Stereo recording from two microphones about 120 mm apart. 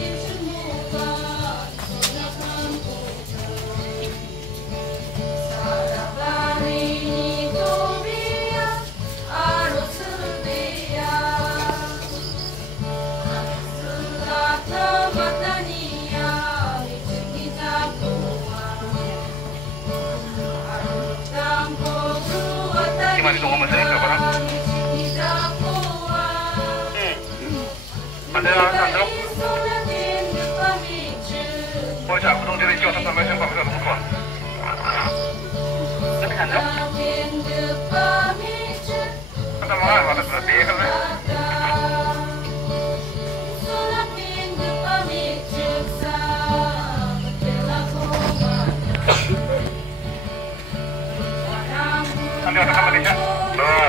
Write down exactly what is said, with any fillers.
Dito ko masaya ka parang? Hmm. Ano na ang sandok? Boy, siya, kung hindi rin siya sa pamilya sa pamilya ko. Sabi sandok? Kata mga, wala sa biya ka na. Anda kata kamar dia.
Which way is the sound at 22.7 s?
5° left (ahead or behind).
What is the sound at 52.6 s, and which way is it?
Speech, 5° left (ahead or behind).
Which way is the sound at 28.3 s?
15° left (ahead or behind).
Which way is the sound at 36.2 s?
10° left (ahead or behind).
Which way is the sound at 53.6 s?
10° left (ahead or behind).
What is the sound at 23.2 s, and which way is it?
Speech, 20° left (ahead or behind).